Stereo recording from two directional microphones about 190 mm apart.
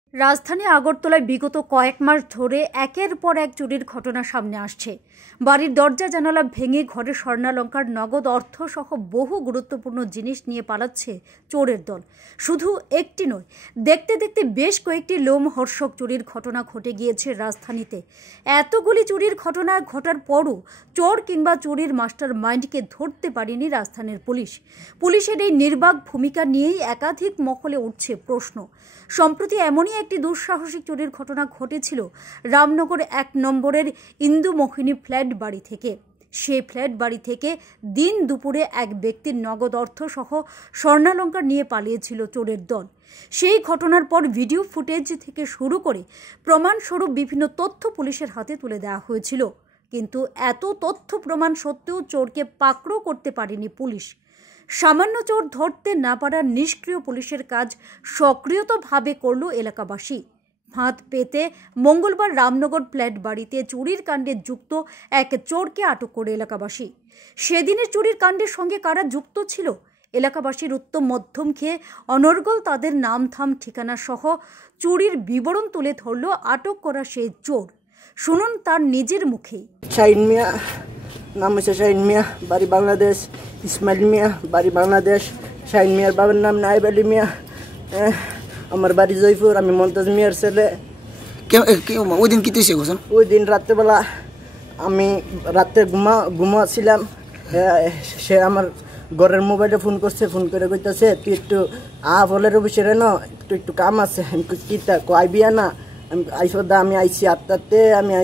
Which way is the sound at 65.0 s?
15° right (ahead or behind).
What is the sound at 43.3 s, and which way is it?
Speech, 15° right (ahead or behind).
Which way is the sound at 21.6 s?
15° right (ahead or behind).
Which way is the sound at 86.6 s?
10° right (ahead or behind).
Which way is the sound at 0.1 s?
15° right (ahead or behind).